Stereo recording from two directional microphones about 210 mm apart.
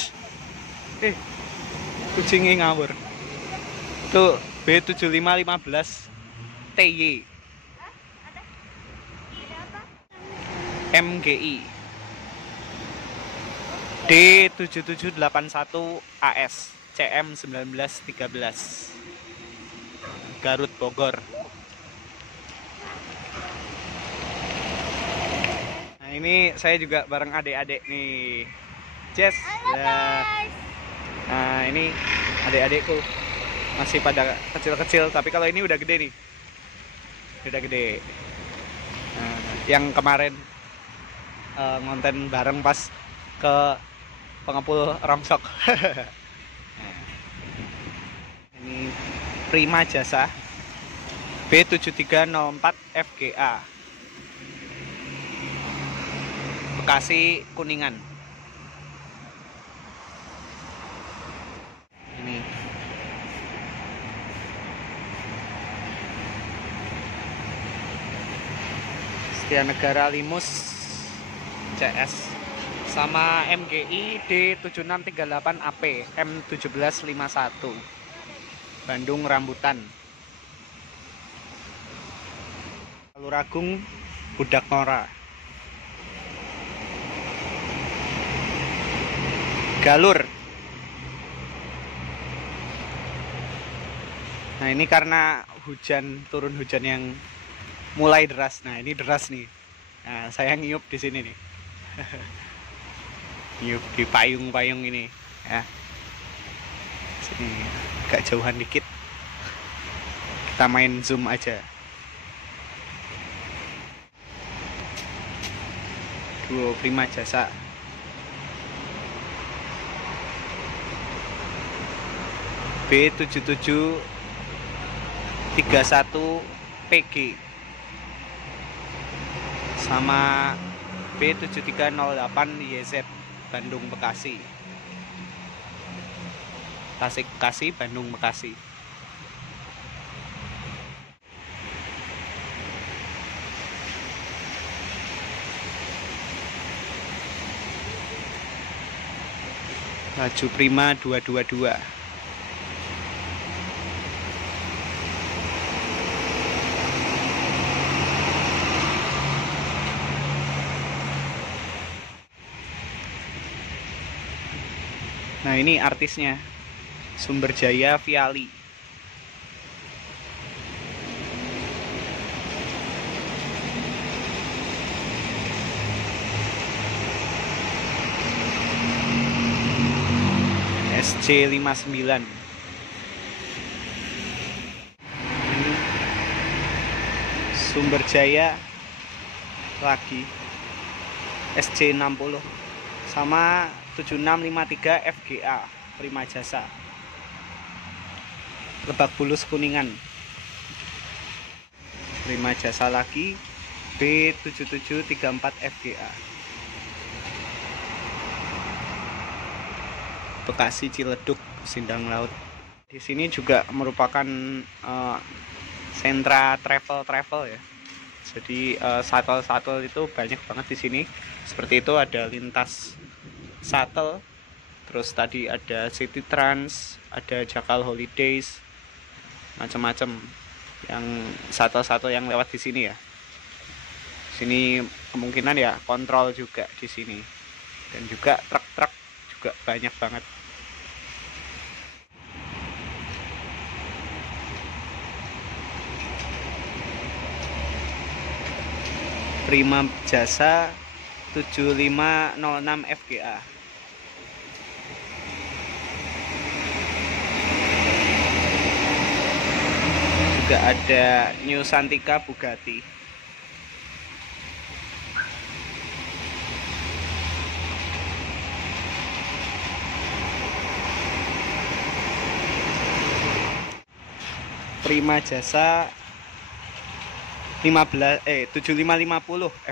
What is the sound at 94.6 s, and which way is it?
Speech, 20° left (ahead or behind).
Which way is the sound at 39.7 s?
25° left (ahead or behind).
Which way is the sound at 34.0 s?
25° left (ahead or behind).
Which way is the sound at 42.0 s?
40° left (ahead or behind).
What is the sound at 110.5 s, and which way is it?
Speech, 30° left (ahead or behind).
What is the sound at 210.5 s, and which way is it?
Speech, 40° left (ahead or behind).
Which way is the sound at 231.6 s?
30° left (ahead or behind).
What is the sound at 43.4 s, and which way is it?
Speech, 20° left (ahead or behind).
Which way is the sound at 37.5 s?
20° left (ahead or behind).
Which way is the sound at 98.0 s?
35° left (ahead or behind).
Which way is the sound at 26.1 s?
20° left (ahead or behind).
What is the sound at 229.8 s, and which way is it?
Speech, 20° left (ahead or behind).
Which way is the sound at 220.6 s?
15° left (ahead or behind).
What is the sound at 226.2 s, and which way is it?
Speech, 30° left (ahead or behind).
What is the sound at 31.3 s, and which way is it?
Speech, 20° left (ahead or behind).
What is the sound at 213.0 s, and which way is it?
Speech, 15° left (ahead or behind).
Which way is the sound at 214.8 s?
25° left (ahead or behind).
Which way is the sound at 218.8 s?
25° left (ahead or behind).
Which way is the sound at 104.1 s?
35° left (ahead or behind).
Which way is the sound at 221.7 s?
30° left (ahead or behind).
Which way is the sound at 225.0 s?
50° left (ahead or behind).